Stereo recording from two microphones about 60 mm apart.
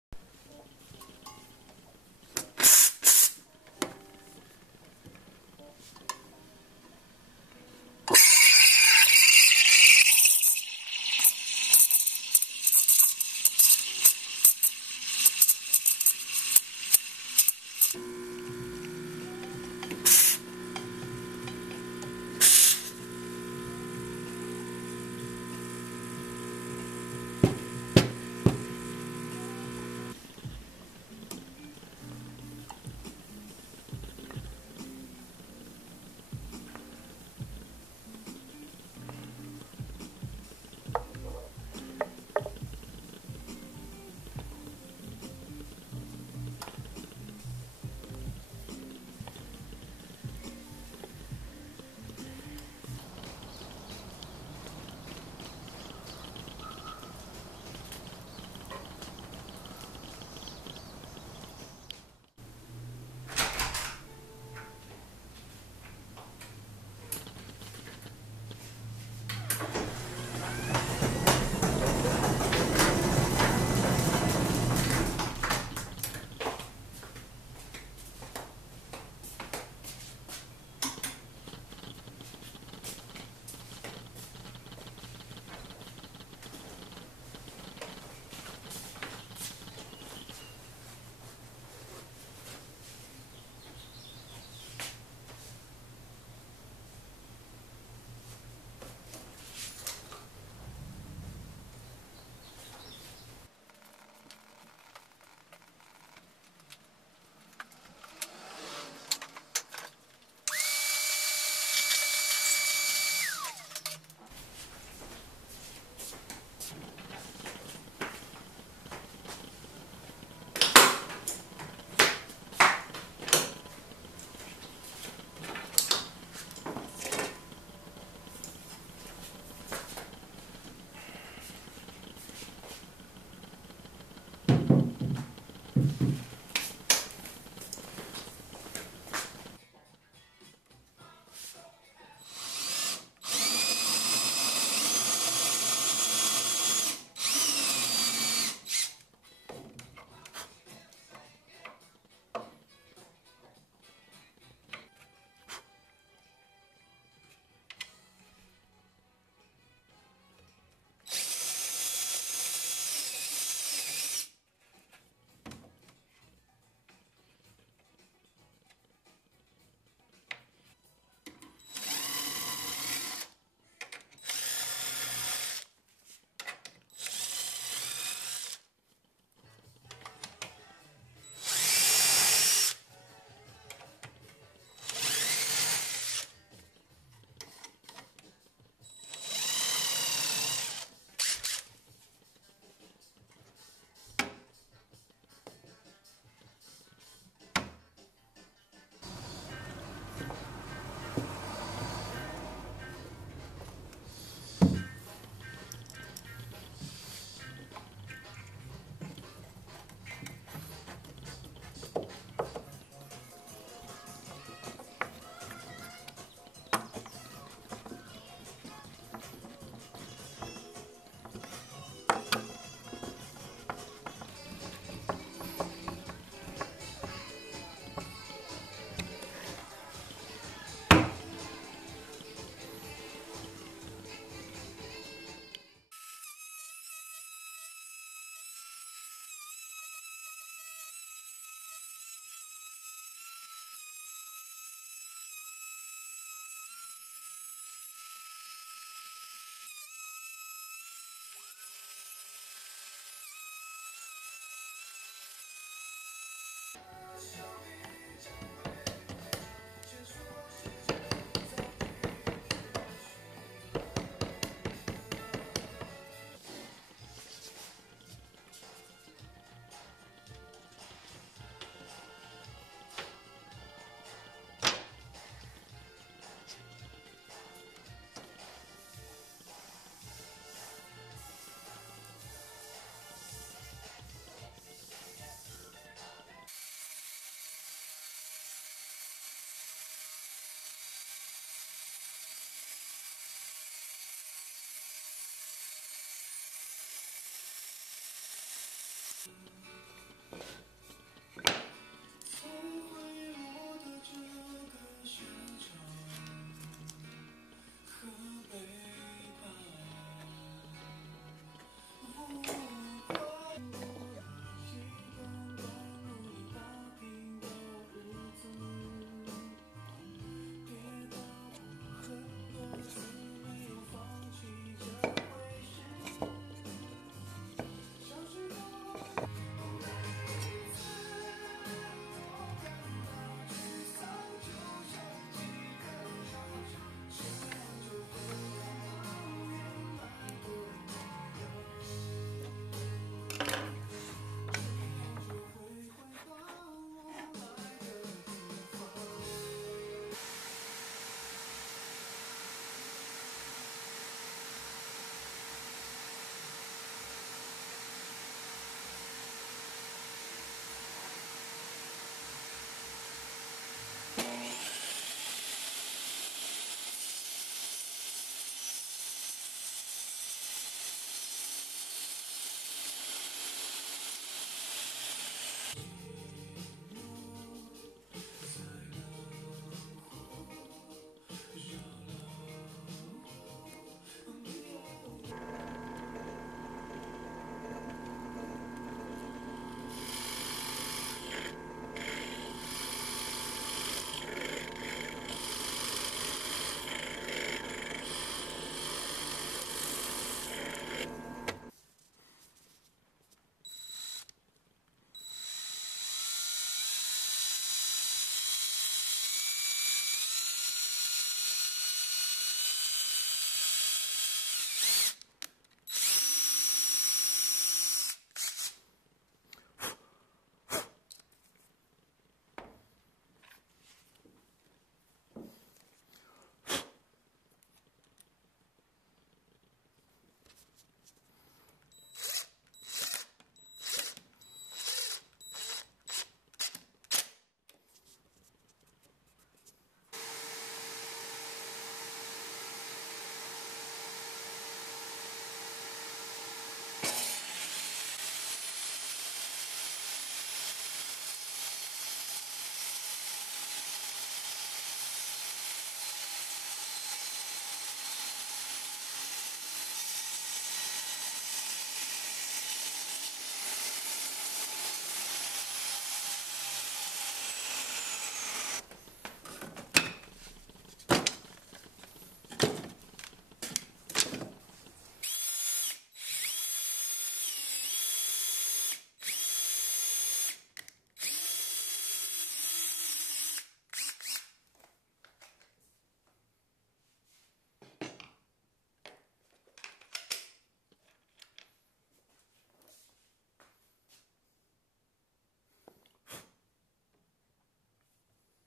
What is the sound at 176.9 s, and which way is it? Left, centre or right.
Drill, centre.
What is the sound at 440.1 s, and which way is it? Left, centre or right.
Spray, left.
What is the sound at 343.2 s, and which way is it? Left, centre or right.
Music, centre.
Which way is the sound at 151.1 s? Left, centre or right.
Centre.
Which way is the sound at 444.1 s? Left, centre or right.
Centre.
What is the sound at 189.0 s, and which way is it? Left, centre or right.
Drill, centre.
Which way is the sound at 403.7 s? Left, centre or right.
Left.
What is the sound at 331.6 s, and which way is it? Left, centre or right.
Music, left.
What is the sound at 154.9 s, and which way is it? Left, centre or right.
Printer, centre.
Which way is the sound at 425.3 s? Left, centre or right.
Left.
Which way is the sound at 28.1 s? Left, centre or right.
Centre.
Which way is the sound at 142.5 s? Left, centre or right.
Centre.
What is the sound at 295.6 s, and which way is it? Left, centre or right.
Sawing, centre.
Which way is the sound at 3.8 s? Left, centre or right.
Centre.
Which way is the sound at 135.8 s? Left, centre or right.
Centre.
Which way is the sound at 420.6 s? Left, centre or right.
Left.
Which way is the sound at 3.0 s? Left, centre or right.
Left.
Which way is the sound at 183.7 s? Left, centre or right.
Centre.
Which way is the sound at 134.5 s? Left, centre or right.
Centre.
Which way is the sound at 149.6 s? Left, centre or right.
Centre.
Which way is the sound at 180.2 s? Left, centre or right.
Centre.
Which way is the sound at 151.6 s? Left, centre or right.
Centre.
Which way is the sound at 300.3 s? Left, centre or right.
Centre.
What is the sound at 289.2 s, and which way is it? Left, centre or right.
Sawing, centre.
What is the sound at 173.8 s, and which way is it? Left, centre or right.
Mechanisms, centre.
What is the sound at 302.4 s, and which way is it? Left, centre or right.
Music, right.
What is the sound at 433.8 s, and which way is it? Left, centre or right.
Cash register, left.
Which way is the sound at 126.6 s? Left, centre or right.
Centre.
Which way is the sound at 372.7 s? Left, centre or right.
Centre.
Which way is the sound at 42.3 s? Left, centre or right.
Right.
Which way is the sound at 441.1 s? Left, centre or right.
Centre.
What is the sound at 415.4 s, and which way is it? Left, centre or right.
Drill, left.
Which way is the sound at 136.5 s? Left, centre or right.
Right.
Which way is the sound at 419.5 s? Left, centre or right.
Left.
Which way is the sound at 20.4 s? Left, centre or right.
Centre.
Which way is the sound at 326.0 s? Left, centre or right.
Centre.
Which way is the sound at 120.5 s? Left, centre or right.
Centre.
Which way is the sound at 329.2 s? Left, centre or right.
Left.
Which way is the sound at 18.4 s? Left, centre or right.
Centre.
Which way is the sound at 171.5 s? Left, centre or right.
Left.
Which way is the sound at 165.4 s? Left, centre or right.
Centre.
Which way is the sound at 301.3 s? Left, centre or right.
Centre.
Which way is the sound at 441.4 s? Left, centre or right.
Left.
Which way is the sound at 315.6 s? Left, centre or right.
Left.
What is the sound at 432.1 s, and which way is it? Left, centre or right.
Drill, left.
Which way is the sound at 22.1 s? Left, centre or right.
Centre.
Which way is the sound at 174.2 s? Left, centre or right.
Centre.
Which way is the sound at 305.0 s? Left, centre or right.
Right.